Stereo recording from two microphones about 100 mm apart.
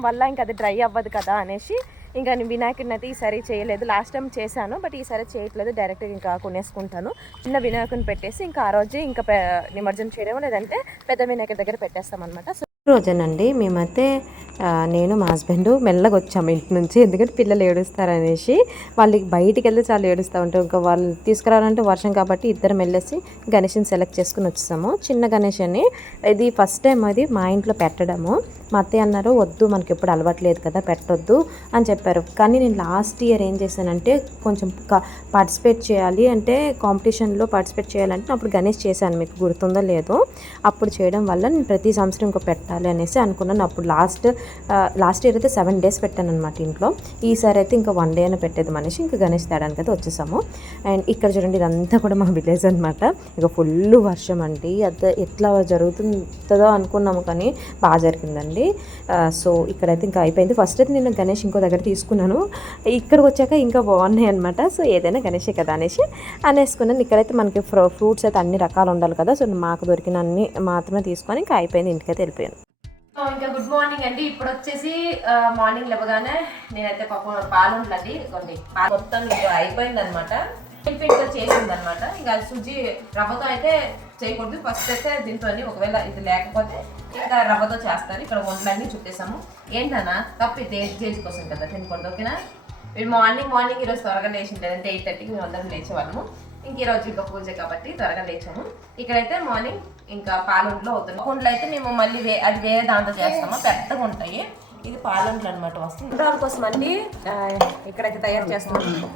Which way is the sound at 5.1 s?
30° right (ahead or behind).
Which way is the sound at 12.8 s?
5° right (ahead or behind).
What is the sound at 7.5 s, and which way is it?
A woman's voice, 20° right (ahead or behind).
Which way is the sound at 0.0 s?
15° right (ahead or behind).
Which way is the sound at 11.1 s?
35° right (ahead or behind).